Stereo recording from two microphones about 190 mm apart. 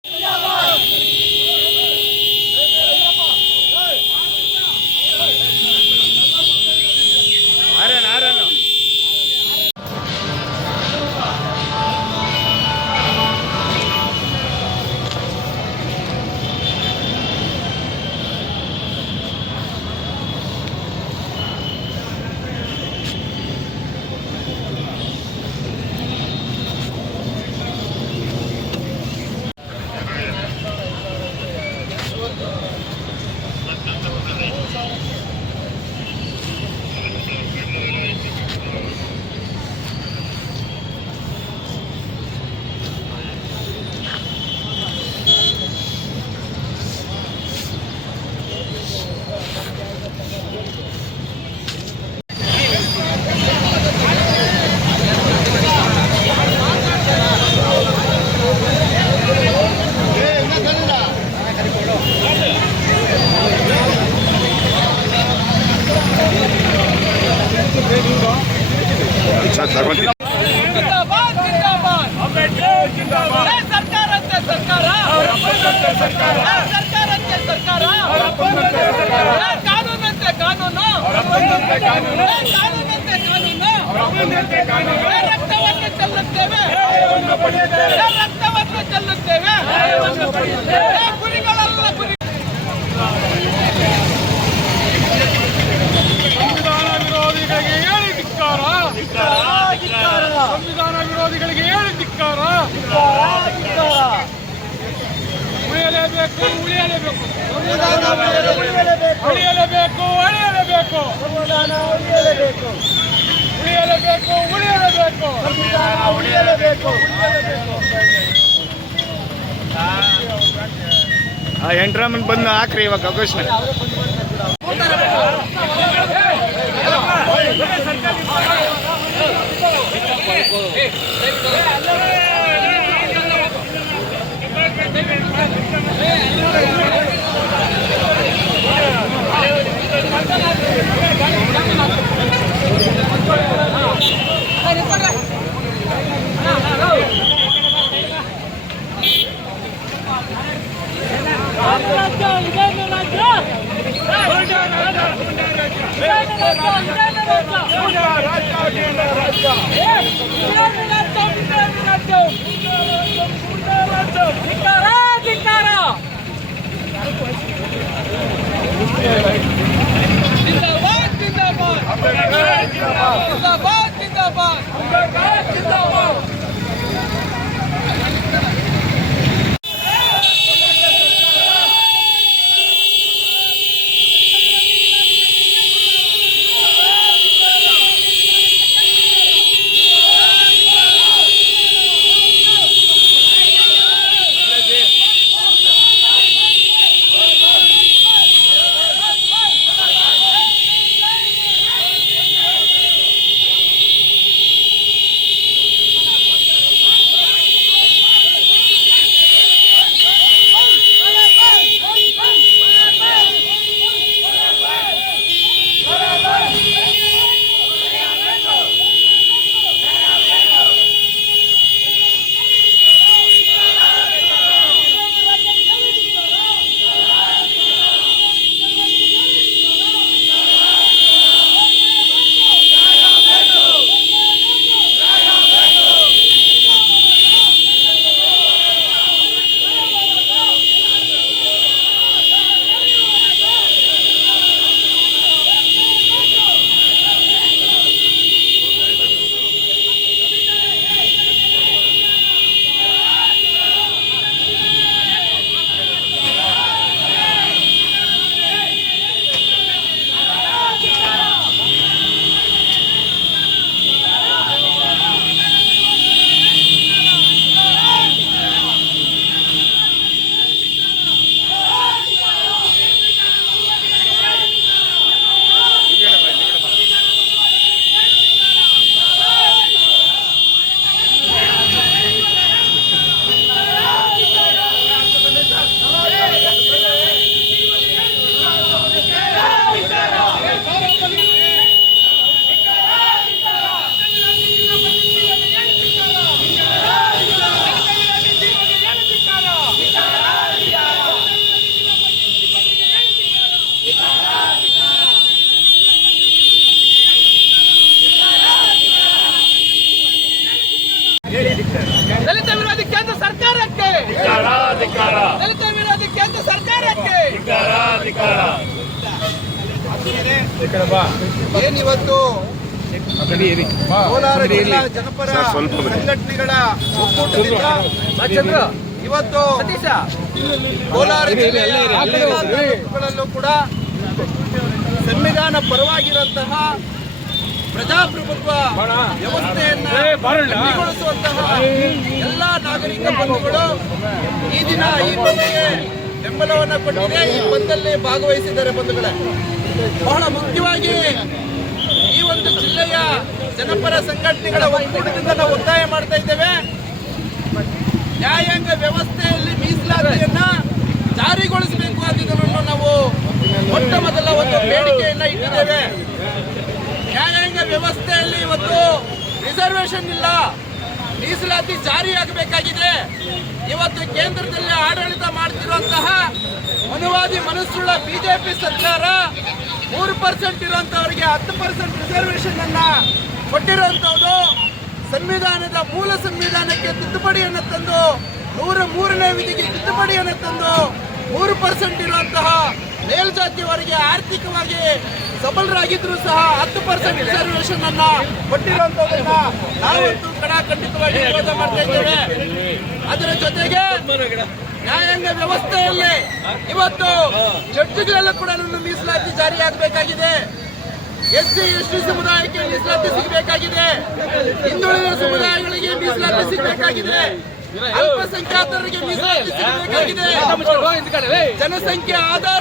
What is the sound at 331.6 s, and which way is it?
A man's voice, 40° right (ahead or behind).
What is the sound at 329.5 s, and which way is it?
Speech, 10° left (ahead or behind).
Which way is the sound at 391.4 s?
15° right (ahead or behind).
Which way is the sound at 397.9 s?
10° right (ahead or behind).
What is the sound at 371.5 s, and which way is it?
Speech, 5° right (ahead or behind).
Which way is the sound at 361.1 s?
5° right (ahead or behind).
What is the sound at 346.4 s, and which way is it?
A man's voice, 10° right (ahead or behind).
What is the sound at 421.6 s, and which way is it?
Speech, 10° right (ahead or behind).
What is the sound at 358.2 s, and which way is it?
Speech, 10° right (ahead or behind).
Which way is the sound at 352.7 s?
Centre (ahead or behind).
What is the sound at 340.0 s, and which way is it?
Speech, 10° left (ahead or behind).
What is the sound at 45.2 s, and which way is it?
Vehicle, 45° left (ahead or behind).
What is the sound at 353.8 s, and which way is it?
Speech, 5° right (ahead or behind).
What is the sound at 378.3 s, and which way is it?
Speech, 5° right (ahead or behind).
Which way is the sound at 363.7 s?
10° right (ahead or behind).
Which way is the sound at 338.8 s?
15° left (ahead or behind).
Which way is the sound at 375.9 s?
Centre (ahead or behind).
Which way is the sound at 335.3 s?
10° right (ahead or behind).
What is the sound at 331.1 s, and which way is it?
A man's voice, centre (ahead or behind).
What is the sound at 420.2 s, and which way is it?
Speech, 5° right (ahead or behind).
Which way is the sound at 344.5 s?
10° right (ahead or behind).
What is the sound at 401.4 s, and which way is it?
Speech, 10° right (ahead or behind).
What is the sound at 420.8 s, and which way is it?
Speech, 10° left (ahead or behind).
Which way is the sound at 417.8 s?
5° left (ahead or behind).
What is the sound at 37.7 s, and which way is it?
Vehicle, 50° right (ahead or behind).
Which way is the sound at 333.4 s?
5° right (ahead or behind).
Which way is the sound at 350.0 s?
15° left (ahead or behind).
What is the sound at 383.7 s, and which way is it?
Speech, 10° right (ahead or behind).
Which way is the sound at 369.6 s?
10° right (ahead or behind).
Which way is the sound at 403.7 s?
10° right (ahead or behind).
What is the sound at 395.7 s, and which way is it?
Speech, 10° right (ahead or behind).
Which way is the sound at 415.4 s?
5° right (ahead or behind).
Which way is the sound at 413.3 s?
10° right (ahead or behind).